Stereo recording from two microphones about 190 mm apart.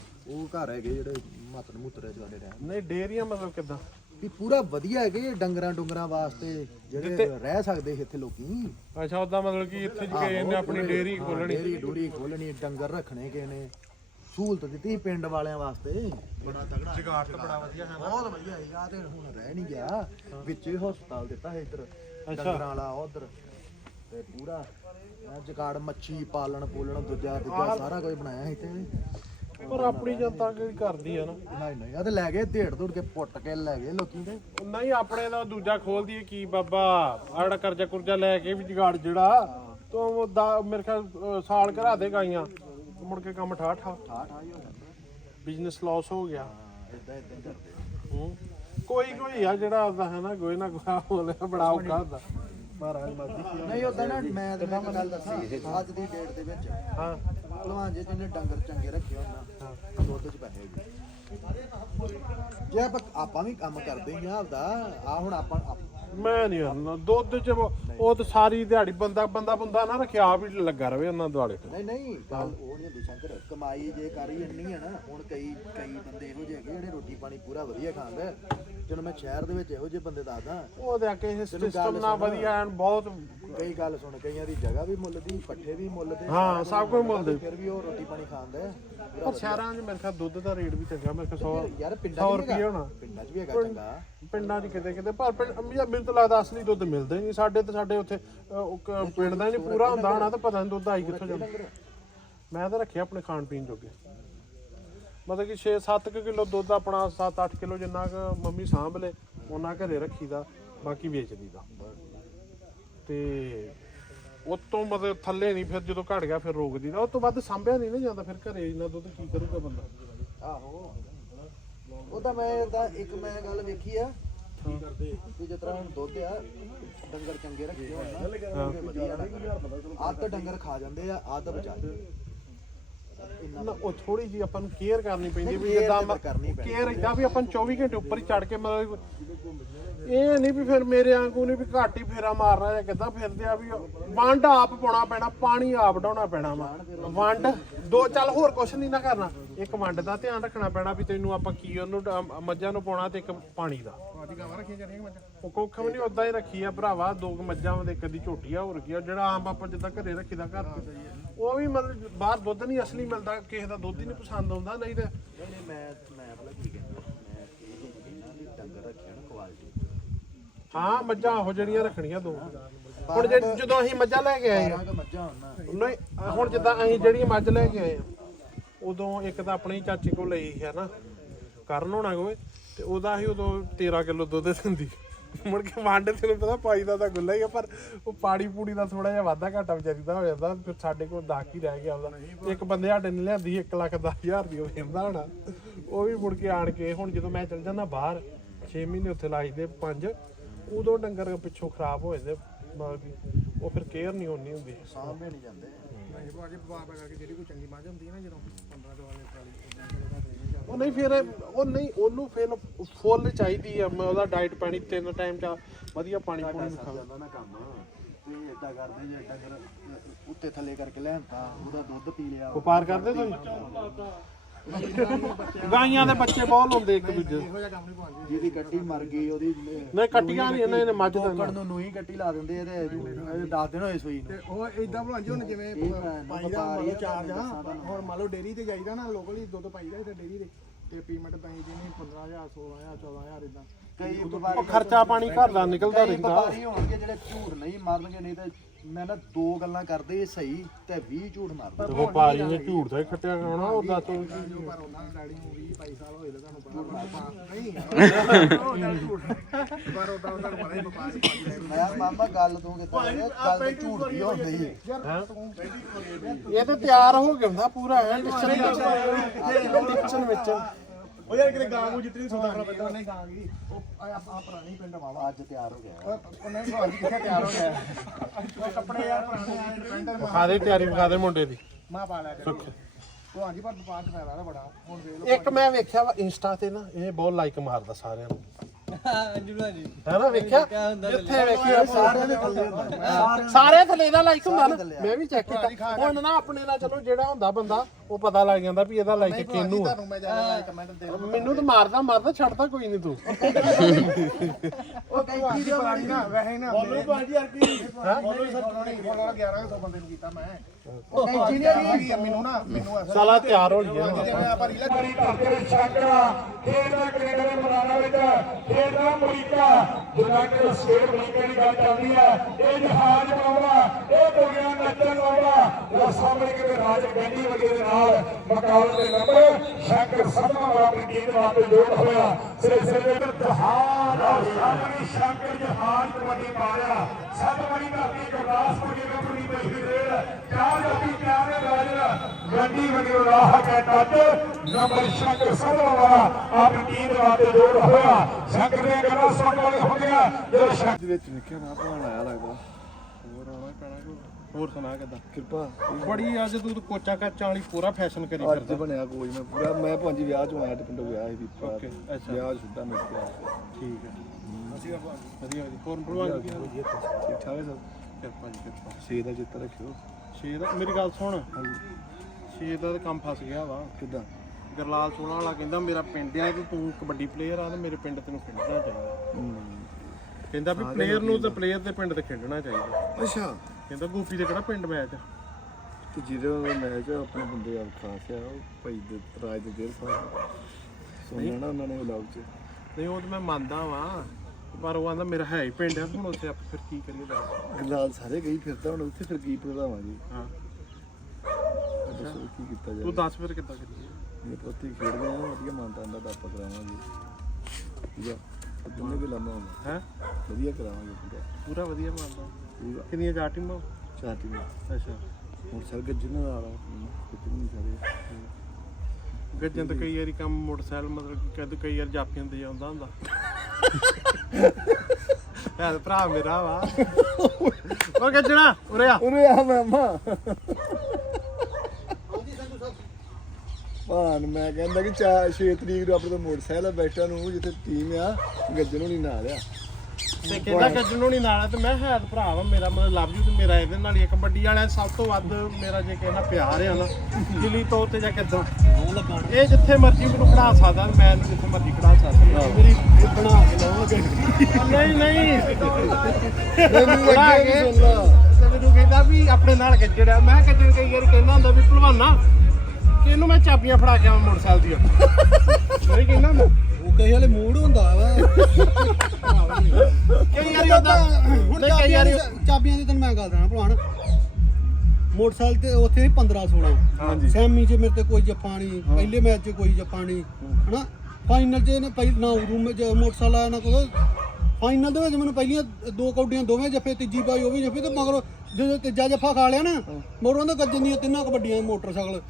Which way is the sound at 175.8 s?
Centre (ahead or behind).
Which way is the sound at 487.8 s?
5° left (ahead or behind).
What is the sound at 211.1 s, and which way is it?
A man's voice, centre (ahead or behind).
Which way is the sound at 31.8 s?
20° left (ahead or behind).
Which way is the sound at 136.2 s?
20° left (ahead or behind).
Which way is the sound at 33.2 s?
10° left (ahead or behind).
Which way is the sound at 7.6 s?
20° left (ahead or behind).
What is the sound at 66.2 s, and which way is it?
A man's voice, 5° left (ahead or behind).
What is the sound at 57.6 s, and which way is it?
A man's voice, 20° left (ahead or behind).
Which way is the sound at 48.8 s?
Centre (ahead or behind).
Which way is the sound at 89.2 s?
5° left (ahead or behind).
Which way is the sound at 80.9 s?
5° left (ahead or behind).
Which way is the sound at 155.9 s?
Centre (ahead or behind).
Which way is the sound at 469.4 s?
Centre (ahead or behind).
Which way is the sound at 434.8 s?
Centre (ahead or behind).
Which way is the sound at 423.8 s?
40° left (ahead or behind).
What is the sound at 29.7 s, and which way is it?
A man's voice, centre (ahead or behind).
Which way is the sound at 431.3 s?
Centre (ahead or behind).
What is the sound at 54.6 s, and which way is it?
A man's voice, centre (ahead or behind).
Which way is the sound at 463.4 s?
15° left (ahead or behind).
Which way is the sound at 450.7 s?
20° left (ahead or behind).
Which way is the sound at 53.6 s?
20° left (ahead or behind).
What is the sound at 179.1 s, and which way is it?
A man's voice, centre (ahead or behind).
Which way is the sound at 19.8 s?
5° right (ahead or behind).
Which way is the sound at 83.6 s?
15° left (ahead or behind).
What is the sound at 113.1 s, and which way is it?
A man's voice, 5° left (ahead or behind).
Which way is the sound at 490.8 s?
40° left (ahead or behind).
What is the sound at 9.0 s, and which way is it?
A man's voice, centre (ahead or behind).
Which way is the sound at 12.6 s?
25° left (ahead or behind).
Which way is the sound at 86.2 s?
5° left (ahead or behind).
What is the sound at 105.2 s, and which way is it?
A man's voice, centre (ahead or behind).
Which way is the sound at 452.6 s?
5° left (ahead or behind).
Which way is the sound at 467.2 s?
5° left (ahead or behind).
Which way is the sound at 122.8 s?
20° left (ahead or behind).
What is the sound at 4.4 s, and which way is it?
Speech, 20° left (ahead or behind).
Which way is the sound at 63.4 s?
45° left (ahead or behind).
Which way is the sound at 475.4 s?
5° left (ahead or behind).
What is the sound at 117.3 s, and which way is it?
Speech, centre (ahead or behind).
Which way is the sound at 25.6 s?
20° left (ahead or behind).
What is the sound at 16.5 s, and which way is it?
A man's voice, 45° right (ahead or behind).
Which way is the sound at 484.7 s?
40° left (ahead or behind).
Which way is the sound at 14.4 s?
15° left (ahead or behind).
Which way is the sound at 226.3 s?
25° right (ahead or behind).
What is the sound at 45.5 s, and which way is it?
A man's voice, centre (ahead or behind).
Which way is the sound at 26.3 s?
Centre (ahead or behind).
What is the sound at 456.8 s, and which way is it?
Speech, centre (ahead or behind).